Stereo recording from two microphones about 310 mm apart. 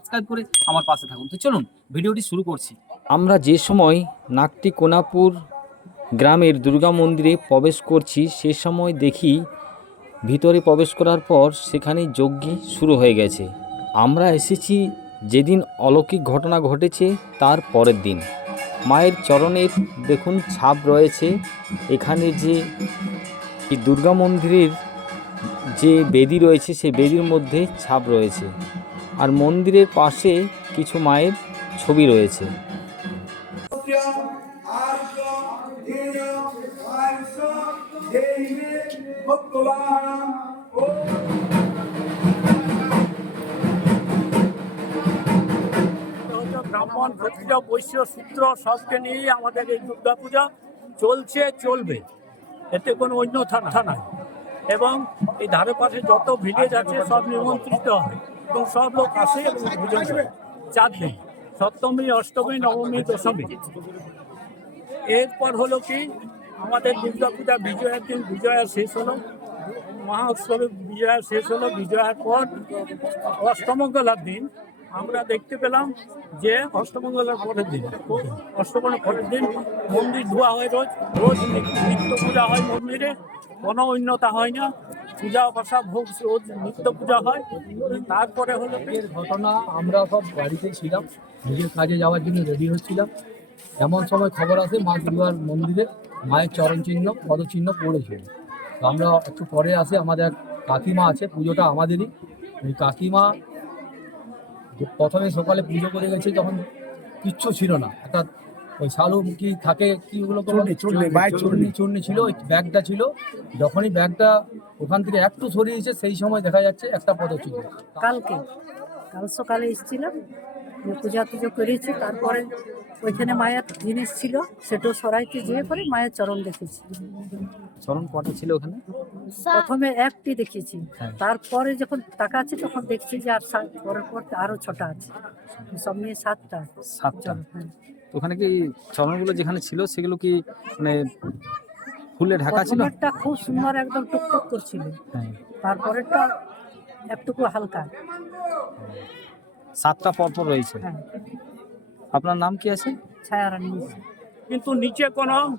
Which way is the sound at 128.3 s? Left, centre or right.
Centre.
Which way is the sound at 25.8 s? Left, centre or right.
Left.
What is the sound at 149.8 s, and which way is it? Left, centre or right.
Speech, centre.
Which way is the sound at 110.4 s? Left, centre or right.
Centre.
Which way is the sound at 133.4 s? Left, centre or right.
Centre.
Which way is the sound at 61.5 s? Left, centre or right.
Centre.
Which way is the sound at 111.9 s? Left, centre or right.
Centre.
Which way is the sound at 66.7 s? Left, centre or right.
Centre.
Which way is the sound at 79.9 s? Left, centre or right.
Left.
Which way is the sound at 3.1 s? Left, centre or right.
Left.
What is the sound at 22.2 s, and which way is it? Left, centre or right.
Speech, centre.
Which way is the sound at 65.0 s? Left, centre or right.
Centre.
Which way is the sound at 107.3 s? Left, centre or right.
Centre.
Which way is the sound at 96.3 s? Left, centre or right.
Centre.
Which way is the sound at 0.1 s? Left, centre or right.
Centre.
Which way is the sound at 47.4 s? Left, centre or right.
Centre.